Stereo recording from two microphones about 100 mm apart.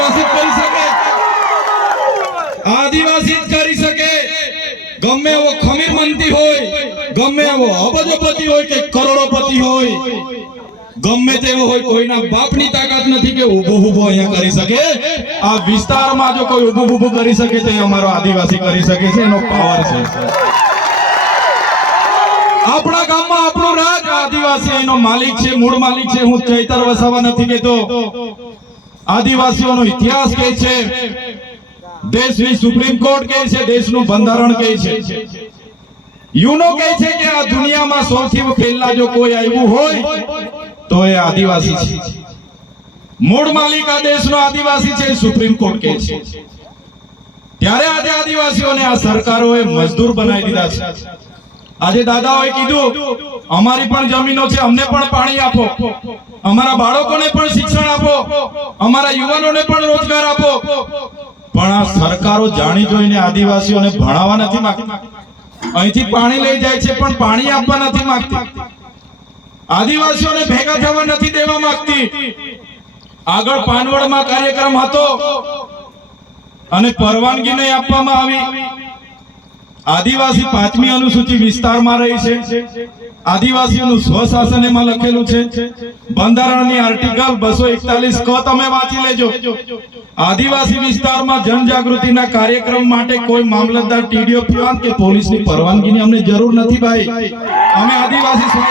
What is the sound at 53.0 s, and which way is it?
A man's voice, 55° left (ahead or behind).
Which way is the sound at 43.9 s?
50° left (ahead or behind).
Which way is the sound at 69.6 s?
20° left (ahead or behind).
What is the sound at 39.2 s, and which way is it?
A man's voice, 50° left (ahead or behind).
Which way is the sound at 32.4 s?
50° left (ahead or behind).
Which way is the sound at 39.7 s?
55° left (ahead or behind).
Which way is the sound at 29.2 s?
50° left (ahead or behind).